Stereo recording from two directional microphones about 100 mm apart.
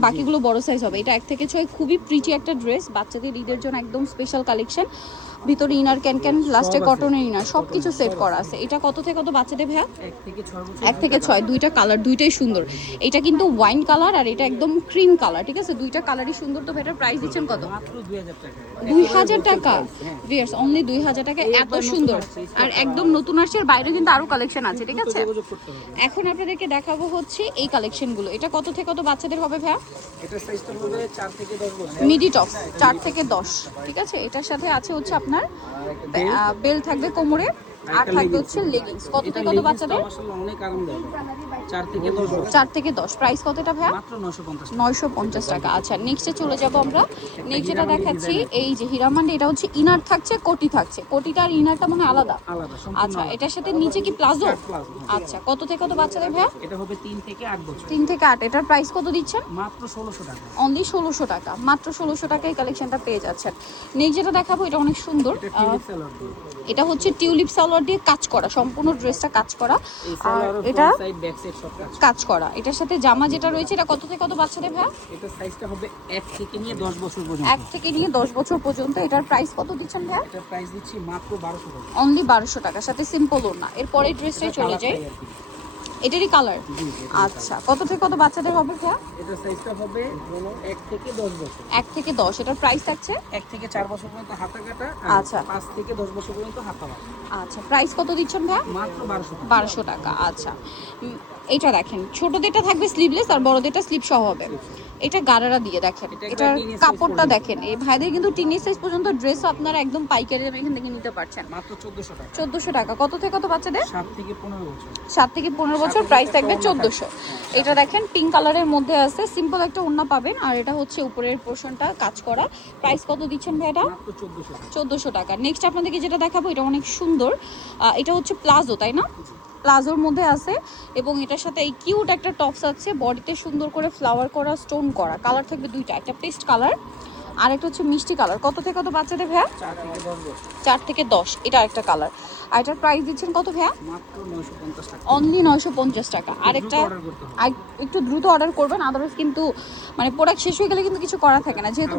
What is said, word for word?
বাকিগুলো বড় সাইজ হবে। এটা এক থেকে ছয়, খুবই প্রিটি একটা ড্রেস, বাচ্চাদের ঈদের জন্য একদম স্পেশাল কালেকশন। ভিতরে ইনার ক্যান ক্যান, লাস্টে কটনের ইনার, সব কিছু সেট করা আছে। এটা কত থেকে কত বাচ্চাদের ভাইয়া? এক থেকে ছয়, দুইটা কালার, দুইটাই সুন্দর। এটা কিন্তু ওয়াইন কালার আর এটা একদম ক্রিম কালার, ঠিক আছে, দুইটা কালারই সুন্দর। তো এটার প্রাইস দিচ্ছেন কত? দুই হাজার টাকা। ভিউয়ার্স অনলি দুই হাজার টাকা, এত সুন্দর আর একদম নতুন আসছে। বাইরে কিন্তু আরো কালেকশন আছে, ঠিক আছে। এখন আপনাদেরকে দেখাবো হচ্ছে এই কালেকশনগুলো। এটা কত থেকে কত বাচ্চাদের হবে ভাইয়া? এটা সাইজটা হবে চার থেকে দশ বছর, মিডি টপ চার থেকে দশ, ঠিক আছে। এটার সাথে আছে হচ্ছে আপনার বেল্ট থাকবে কোমরে আর থাকবে হচ্ছে লেগিংস। কত থেকে কত বাচ্চাদের? মাশাআল্লাহ অনেক আরামদায়ক, চার থেকে দশ। চার থেকে দশ। প্রাইস কতটা ভাইয়া? মাত্র নয়শো পঞ্চাশ টাকা। আচ্ছা নেক্সটে চলে যাব আমরা। নেক্সট যেটা দেখাচ্ছি এই যে হীরামান্ডি, এটা হচ্ছে ইনার থাকছে, কোটি থাকছে। কোটিটা আর ইনারটা মানে আলাদা আলাদা। আচ্ছা এটার সাথে নিচে কি প্লাজো? আচ্ছা কত থেকে কত বাচ্চাদের ভাইয়া? এটা হবে তিন থেকে আট বছর। তিন থেকে আট। এটার প্রাইস কত দিচ্ছেন? মাত্র ষোলোশো টাকা। অনলি ষোলোশো টাকা, মাত্র ষোলোশো টাকায় কালেকশনটা পেয়ে যাচ্ছেন। নেক্সট যেটা দেখাবো এটা অনেক সুন্দর, এটা হচ্ছে টিউলিপ সালোয়ার দিয়ে কাজ করা, সম্পূর্ণ ড্রেসটা কাজ করা আর এটা কাজ করা। এটার সাথে জামা যেটা রয়েছে এটা কত থেকে কত বাচ্চাদের ভাই? এটা সাইজটা হবে এক থেকে নিয়ে দশ বছর পর্যন্ত। এক থেকে নিয়ে দশ বছর পর্যন্ত। এটার প্রাইস কত দিচ্ছেন ভাই? এটার প্রাইস দিচ্ছি মাত্র বারোশো টাকা। অনলি বারোশো টাকা, সাথে সিম্পল ওড়না। এরপরে ড্রেসটাই চলে যায়, এটারই কালার। আচ্ছা কত থেকে কত বাচ্চাদের হবে ভাইয়া? এটা সাইজটা হবে এক থেকে দশ বছর। এক থেকে দশ। এটার প্রাইস থাকছে এক থেকে চার বছর পর্যন্ত হাতা কাটা। আচ্ছা পাঁচ থেকে দশ বছর পর্যন্ত হাতা কাটা। আচ্ছা প্রাইস কত দিচ্ছেন ভাইয়া? মাত্র বারোশো টাকা। বারোশো টাকা। আচ্ছা এটা দেখেন, ছোটদেরটা থাকবে স্লিভলেস আর বড়দেরটা স্লিভ সহ হবে। এটা গারারা দিয়ে দেখেন, এটার কাপড়টা দেখেন। এই ভাইদের কিন্তু টিনেজ সাইজ পর্যন্ত ড্রেসও আপনারা একদম পাইকারি দামে এখান থেকে নিতে পারছেন মাত্র চোদ্দশো টাকা। চোদ্দশো টাকা। কত থেকে কত বাচ্চাদের? সাত থেকে পনেরো বছর। সাত থেকে পনেরো বছর। প্রাইস থাকবে চোদ্দশো। এটা দেখেন পিঙ্ক কালারের মধ্যে আছে, সিম্পল একটা ওড়না পাবেন আর এটা হচ্ছে উপরের পোরশনটা কাজ করা। প্রাইস কত দিচ্ছেন ভাই? এটা মাত্র চোদ্দশো টাকা। চোদ্দশো টাকা। নেক্সট আপনাদেরকে যেটা দেখাবো এটা অনেক সুন্দর, এটা হচ্ছে প্লাজো, তাই না? প্লাজোর মধ্যে আছে এবং এটার সাথে এই কিউট একটা টপস আছে, বডিতে সুন্দর করে ফ্লাওয়ার করা, স্টোন করা। কালার থাকবে দুইটা, একটা পেস্ট কালার আর একটা হচ্ছে মিষ্টি কালার। কত থেকে কত বাচ্চাদের ভাইয়া? চার থেকে দশ। এটা আরেকটা কালার। আর এটার প্রাইস দিচ্ছেন কত ভাইয়া? মাত্র নয়শো পঞ্চাশ টাকা। অনলি নয়শো পঞ্চাশ টাকা। আরেকটা একটু দ্রুত অর্ডার করবেন, আদারওয়াইজ কিন্তু মানে প্রোডাক্ট শেষ হয়ে গেলে কিন্তু কিছু করা থাকে না, যেহেতু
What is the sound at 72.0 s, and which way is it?
A woman's voice, 50° left (ahead or behind).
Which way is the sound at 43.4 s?
50° left (ahead or behind).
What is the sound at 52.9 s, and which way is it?
Speech, 50° left (ahead or behind).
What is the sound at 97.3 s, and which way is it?
A woman's voice, 35° left (ahead or behind).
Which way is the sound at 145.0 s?
50° left (ahead or behind).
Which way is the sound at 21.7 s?
70° left (ahead or behind).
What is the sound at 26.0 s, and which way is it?
Speech, 90° left.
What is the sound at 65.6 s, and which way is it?
Speech, 90° left.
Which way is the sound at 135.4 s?
55° left (ahead or behind).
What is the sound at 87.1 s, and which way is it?
Speech, 50° left (ahead or behind).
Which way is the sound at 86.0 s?
50° left (ahead or behind).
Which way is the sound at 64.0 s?
55° left (ahead or behind).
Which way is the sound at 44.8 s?
30° left (ahead or behind).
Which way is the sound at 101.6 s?
65° left (ahead or behind).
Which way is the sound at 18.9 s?
55° left (ahead or behind).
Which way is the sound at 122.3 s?
80° left.